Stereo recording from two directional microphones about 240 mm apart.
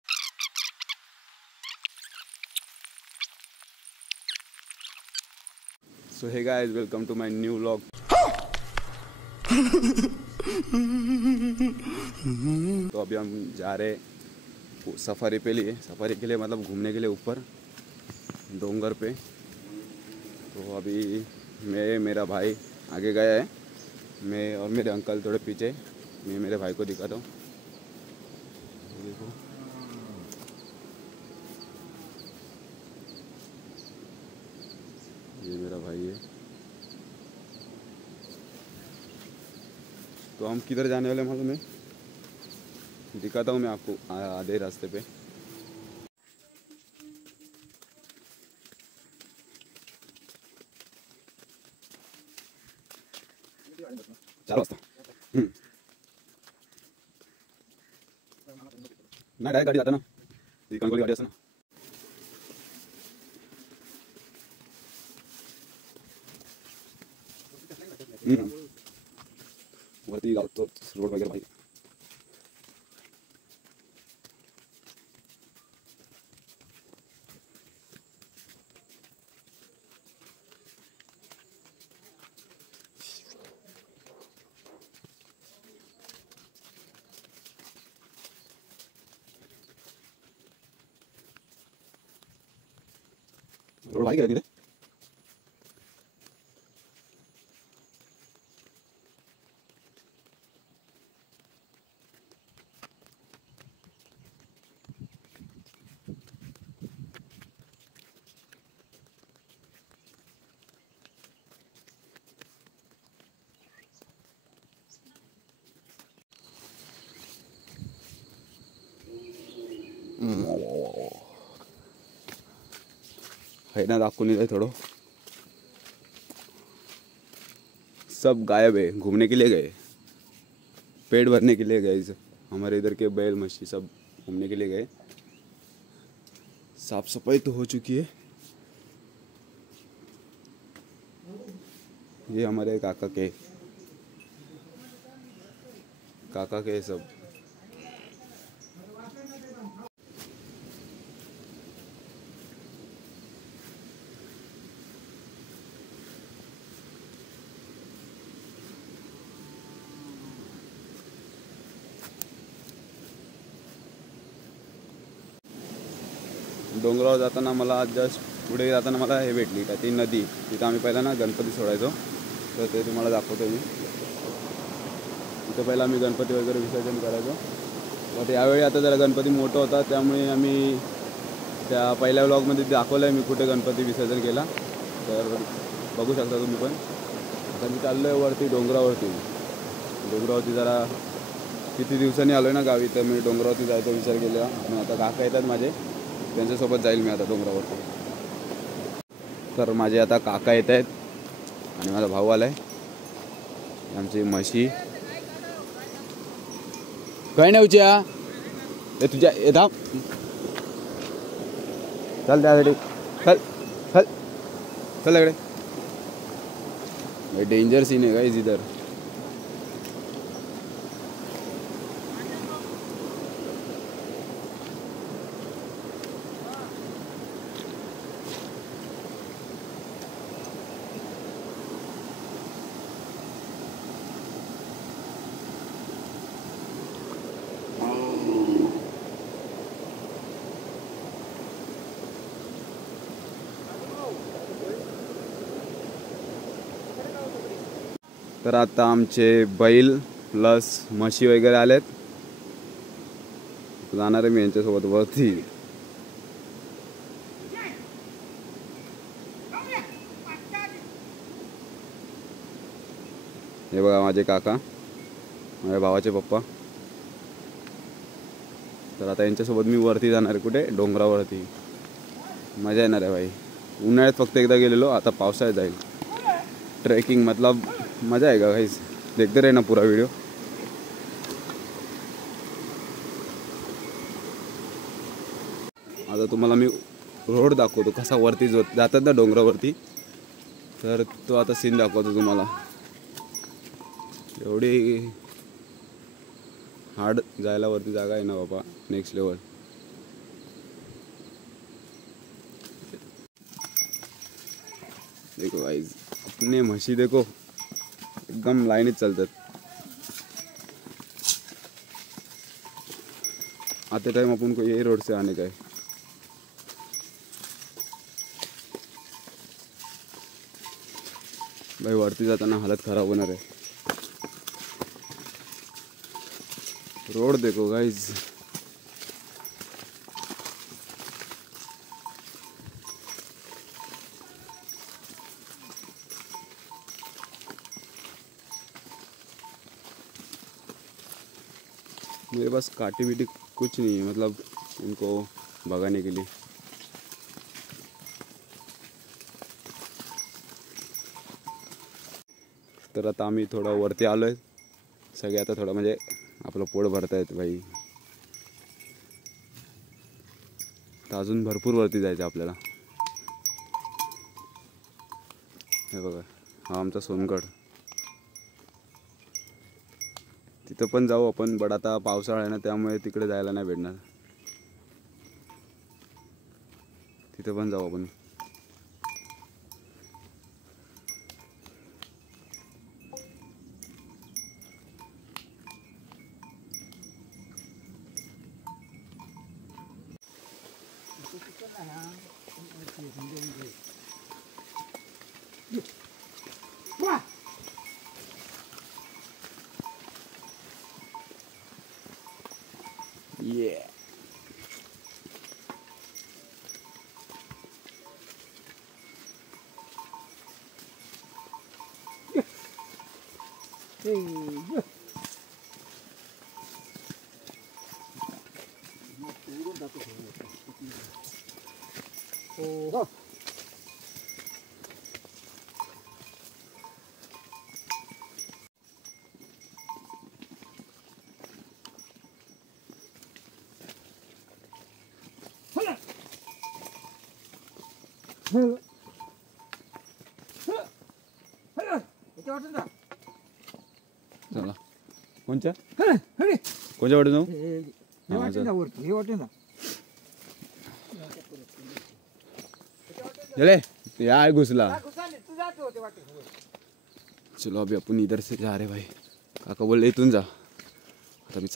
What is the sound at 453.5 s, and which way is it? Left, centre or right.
Speech, right.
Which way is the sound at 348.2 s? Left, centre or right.
Left.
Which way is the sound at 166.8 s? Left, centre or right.
Centre.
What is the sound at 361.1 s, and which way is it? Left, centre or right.
Speech, centre.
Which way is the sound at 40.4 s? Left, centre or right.
Centre.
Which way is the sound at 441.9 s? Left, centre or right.
Centre.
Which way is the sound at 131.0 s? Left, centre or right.
Right.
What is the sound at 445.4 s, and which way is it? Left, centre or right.
Speech, right.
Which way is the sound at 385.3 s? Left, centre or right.
Centre.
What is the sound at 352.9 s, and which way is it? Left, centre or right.
Speech, centre.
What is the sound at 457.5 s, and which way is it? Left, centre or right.
Speech, right.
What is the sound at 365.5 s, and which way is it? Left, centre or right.
Keys jangling, centre.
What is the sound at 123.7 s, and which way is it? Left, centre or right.
A man's voice, centre.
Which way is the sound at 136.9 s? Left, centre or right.
Right.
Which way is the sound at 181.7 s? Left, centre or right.
Centre.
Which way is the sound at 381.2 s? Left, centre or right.
Left.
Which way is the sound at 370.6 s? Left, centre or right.
Centre.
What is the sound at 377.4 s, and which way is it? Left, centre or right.
Speech, centre.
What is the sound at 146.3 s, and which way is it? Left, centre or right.
Speech, centre.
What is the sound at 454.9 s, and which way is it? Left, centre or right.
Speech, centre.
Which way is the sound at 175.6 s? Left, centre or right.
Centre.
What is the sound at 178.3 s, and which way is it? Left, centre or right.
Speech, centre.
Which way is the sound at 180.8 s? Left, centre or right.
Centre.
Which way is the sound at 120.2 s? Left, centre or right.
Centre.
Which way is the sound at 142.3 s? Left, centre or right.
Centre.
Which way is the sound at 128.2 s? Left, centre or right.
Centre.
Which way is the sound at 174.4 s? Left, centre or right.
Centre.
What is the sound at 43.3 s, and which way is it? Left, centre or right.
Speech, centre.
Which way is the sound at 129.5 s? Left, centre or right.
Right.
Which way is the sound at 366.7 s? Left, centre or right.
Centre.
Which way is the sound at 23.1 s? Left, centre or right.
Centre.